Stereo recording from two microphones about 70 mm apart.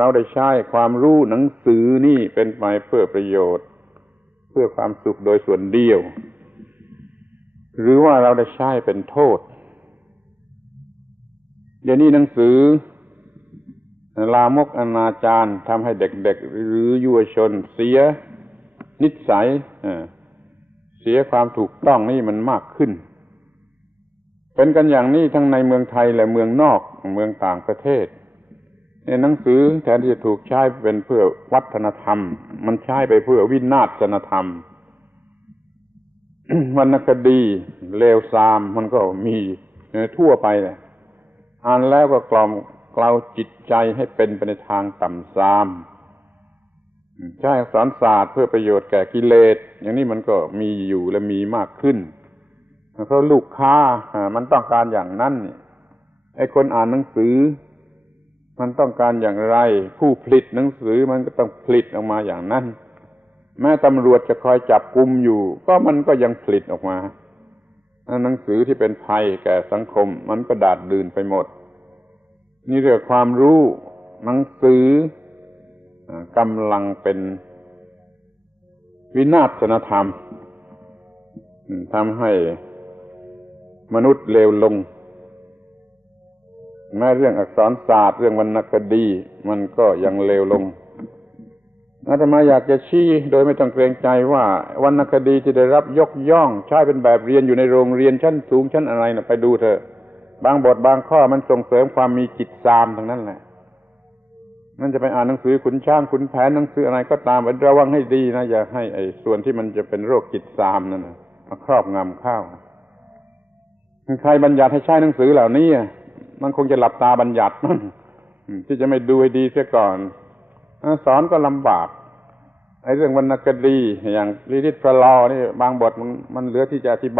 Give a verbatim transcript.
เราได้ใช้ความรู้หนังสือนี่เป็นไปเพื่อประโยชน์เพื่อความสุขโดยส่วนเดียวหรือว่าเราได้ใช้เป็นโทษเดี๋ยวนี้หนังสือลามกอนาจารทำให้เด็กๆหรือเยาวชนเสียนิสัยเสียความถูกต้องนี่มันมากขึ้นเป็นกันอย่างนี้ทั้งในเมืองไทยและเมืองนอกเมืองต่างประเทศหนังสือแทนที่จะถูกใช้เป็นเพื่อวัฒนธรรมมันใช้ไปเพื่อวินาศธรรม วรรณคดีเลวทรามมันก็มีทั่วไปเลยอ่านแล้วก็กล่อมเกลาจิตใจให้เป็นไปในทางต่ำทรามใช้อักษรศาสตร์เพื่อประโยชน์แก่กิเลสอย่างนี้มันก็มีอยู่และมีมากขึ้นเพราะลูกค้ามันต้องการอย่างนั้นไอ้คนอ่านหนังสือมันต้องการอย่างไรผู้ผลิตหนังสือมันก็ต้องผลิตออกมาอย่างนั้นแม้ตำรวจจะคอยจับกุมอยู่ก็มันก็ยังผลิตออกมาหนังสือที่เป็นภัยแก่สังคมมันก็ดาษดื่นไปหมดนี่เรื่องความรู้หนังสือกำลังเป็นวินาศธรรมทำให้มนุษย์เลวลงแม้เรื่องอักษรศาสตร์เรื่องวรรณคดีมันก็ยังเลวลงอาตมาอยากจะชี้โดยไม่ต้องเกรงใจว่าวรรณคดีที่ได้รับยกย่องใช้เป็นแบบเรียนอยู่ในโรงเรียนชั้นสูงชั้นอะไรนะไปดูเถอะบางบทบางข้อมันส่งเสริมความมีจิตซามทั้งนั้นแหละนั่นจะไปอ่านหนังสือขุนช้างขุนแผนหนังสืออะไรก็ตามระวังให้ดีนะอย่าให้ไอ้ส่วนที่มันจะเป็นโรคจิตซามนั่นนะมาครอบงำเข้าใครบัญญัติให้ใช้หนังสือเหล่านี้มันคงจะหลับตาบัญญัติมั้งที่จะไม่ดูให้ดีเสียก่อนสอนก็ลำบากไอ้เรื่องวรรณคดีอย่างลิลิตพระลอนี่บางบทมันมันเหลือที่จะอธิบาย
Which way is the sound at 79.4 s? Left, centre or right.
Right.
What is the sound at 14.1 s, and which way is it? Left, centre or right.
Speech, right.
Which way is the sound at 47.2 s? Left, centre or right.
Right.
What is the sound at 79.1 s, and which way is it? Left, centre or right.
A man's voice, centre.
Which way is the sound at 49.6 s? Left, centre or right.
Right.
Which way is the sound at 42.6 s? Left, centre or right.
Right.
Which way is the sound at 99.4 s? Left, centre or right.
Centre.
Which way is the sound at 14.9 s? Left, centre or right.
Centre.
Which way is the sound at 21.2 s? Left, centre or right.
Right.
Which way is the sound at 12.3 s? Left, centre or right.
Right.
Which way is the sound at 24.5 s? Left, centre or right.
Right.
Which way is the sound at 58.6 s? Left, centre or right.
Centre.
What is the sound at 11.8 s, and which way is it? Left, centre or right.
Speech, right.